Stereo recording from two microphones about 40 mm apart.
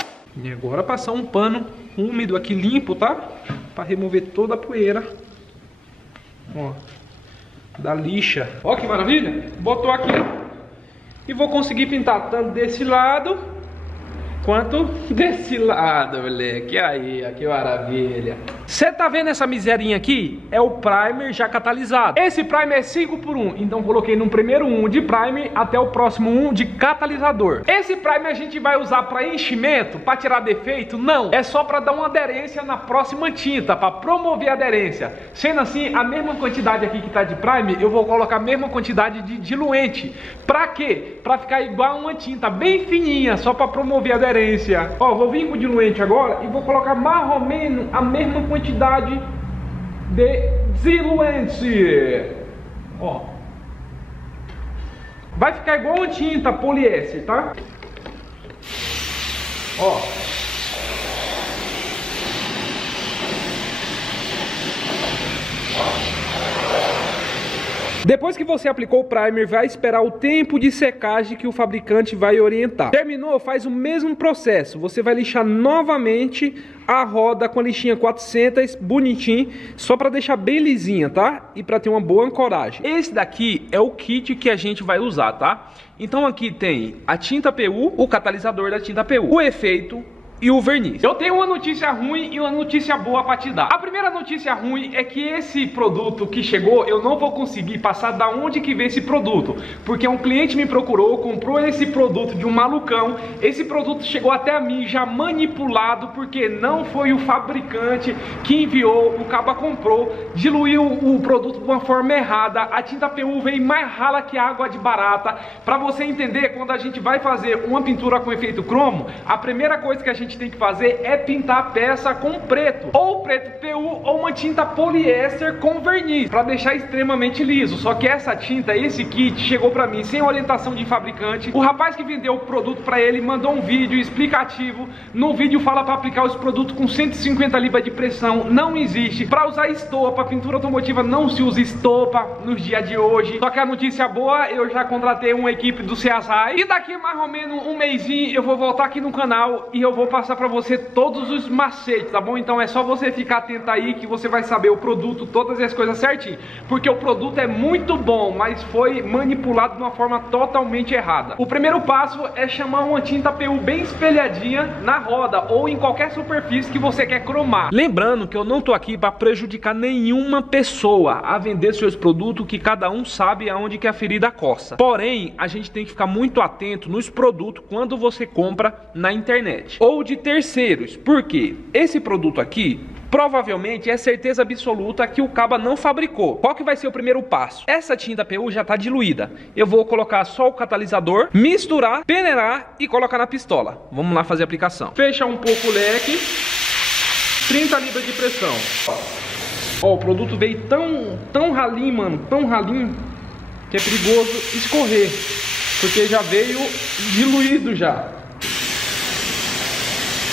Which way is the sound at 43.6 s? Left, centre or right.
Left.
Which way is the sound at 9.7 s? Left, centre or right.
Left.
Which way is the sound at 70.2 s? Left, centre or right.
Centre.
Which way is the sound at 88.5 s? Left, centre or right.
Centre.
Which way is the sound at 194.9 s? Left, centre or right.
Left.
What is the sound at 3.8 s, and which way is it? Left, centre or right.
A man's voice, centre.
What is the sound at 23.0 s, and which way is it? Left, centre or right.
A man's voice, centre.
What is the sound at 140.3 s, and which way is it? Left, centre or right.
A man's voice, centre.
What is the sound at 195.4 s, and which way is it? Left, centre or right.
Sanding, centre.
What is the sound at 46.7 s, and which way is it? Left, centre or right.
A man's voice, centre.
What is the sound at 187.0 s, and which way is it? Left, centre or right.
Speech, centre.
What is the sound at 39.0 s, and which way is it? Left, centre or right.
A man's voice, centre.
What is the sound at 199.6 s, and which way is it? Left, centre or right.
Rub, centre.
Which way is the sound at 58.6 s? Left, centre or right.
Centre.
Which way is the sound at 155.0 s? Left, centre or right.
Left.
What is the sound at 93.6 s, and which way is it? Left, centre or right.
A man's voice, left.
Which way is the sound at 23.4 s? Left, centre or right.
Centre.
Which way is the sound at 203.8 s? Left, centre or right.
Centre.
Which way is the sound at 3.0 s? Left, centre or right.
Centre.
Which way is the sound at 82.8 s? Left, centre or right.
Centre.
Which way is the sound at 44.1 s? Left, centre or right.
Left.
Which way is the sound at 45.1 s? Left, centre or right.
Centre.